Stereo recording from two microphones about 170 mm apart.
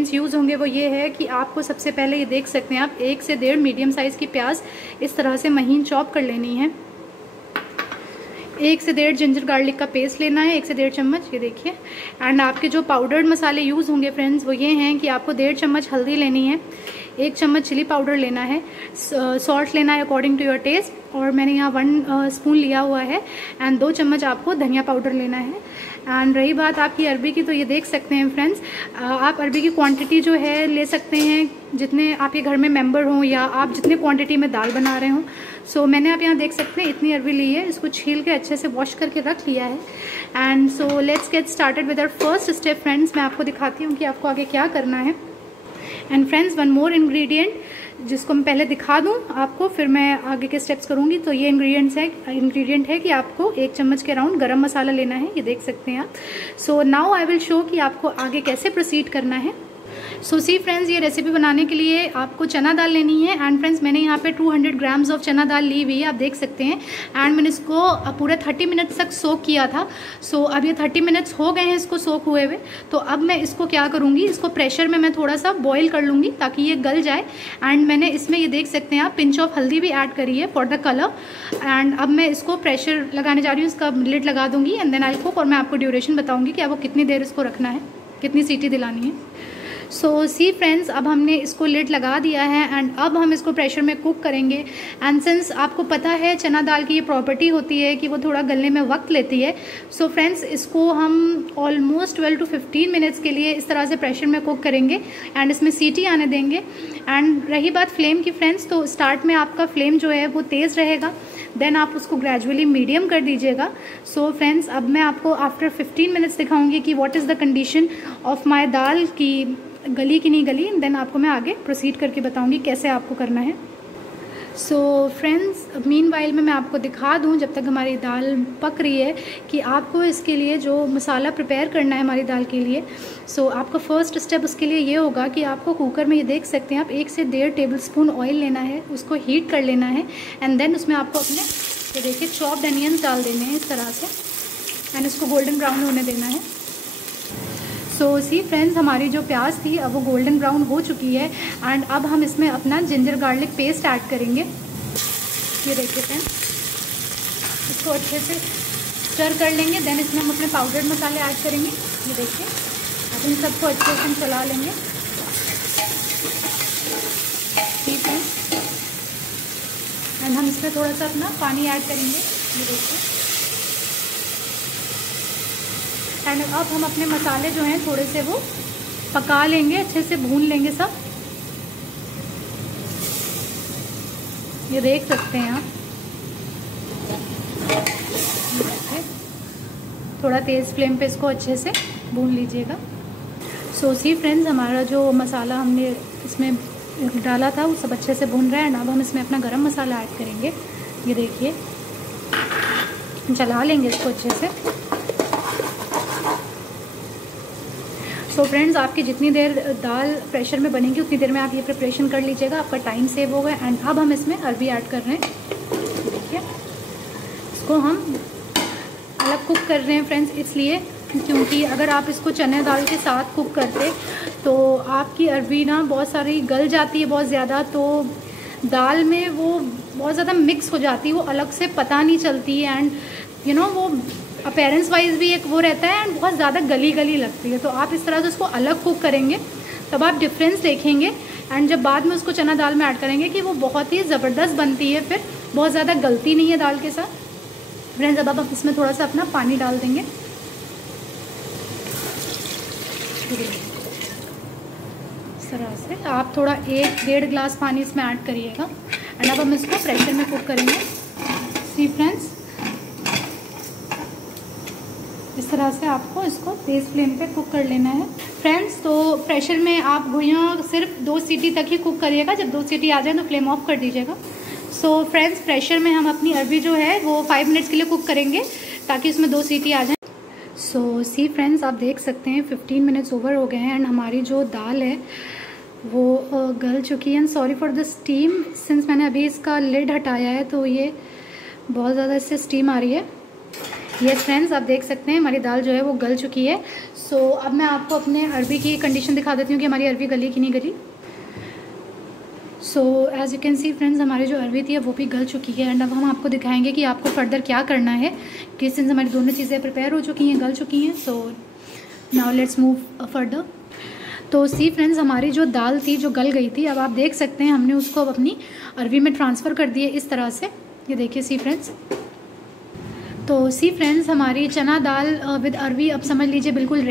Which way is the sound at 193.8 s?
10° right (ahead or behind).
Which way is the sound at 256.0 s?
5° right (ahead or behind).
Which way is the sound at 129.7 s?
15° left (ahead or behind).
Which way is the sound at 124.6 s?
Centre (ahead or behind).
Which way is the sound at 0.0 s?
10° right (ahead or behind).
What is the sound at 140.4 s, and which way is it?
A woman's voice, centre (ahead or behind).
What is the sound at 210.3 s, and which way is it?
A woman's voice, 10° right (ahead or behind).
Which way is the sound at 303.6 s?
Centre (ahead or behind).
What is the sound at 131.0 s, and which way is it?
A woman's voice, centre (ahead or behind).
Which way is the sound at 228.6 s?
5° right (ahead or behind).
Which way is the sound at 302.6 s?
5° right (ahead or behind).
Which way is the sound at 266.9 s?
15° right (ahead or behind).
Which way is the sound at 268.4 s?
Centre (ahead or behind).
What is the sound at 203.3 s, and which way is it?
Speech, 10° right (ahead or behind).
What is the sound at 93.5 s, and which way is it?
A woman's voice, centre (ahead or behind).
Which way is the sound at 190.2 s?
10° right (ahead or behind).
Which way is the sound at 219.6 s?
5° right (ahead or behind).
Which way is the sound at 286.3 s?
5° right (ahead or behind).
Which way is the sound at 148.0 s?
10° right (ahead or behind).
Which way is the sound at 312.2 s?
5° left (ahead or behind).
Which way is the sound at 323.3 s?
Centre (ahead or behind).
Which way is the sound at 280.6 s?
5° right (ahead or behind).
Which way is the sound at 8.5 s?
5° right (ahead or behind).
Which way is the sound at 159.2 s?
5° right (ahead or behind).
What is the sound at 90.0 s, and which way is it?
A woman's voice, centre (ahead or behind).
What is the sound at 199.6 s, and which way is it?
A woman's voice, 10° right (ahead or behind).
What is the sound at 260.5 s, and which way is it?
A woman's voice, 10° right (ahead or behind).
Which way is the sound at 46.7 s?
10° right (ahead or behind).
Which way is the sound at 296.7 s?
20° right (ahead or behind).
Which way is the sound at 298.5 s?
5° right (ahead or behind).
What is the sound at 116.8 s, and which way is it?
A woman's voice, 5° right (ahead or behind).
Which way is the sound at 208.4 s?
10° right (ahead or behind).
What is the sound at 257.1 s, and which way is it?
A woman's voice, 5° right (ahead or behind).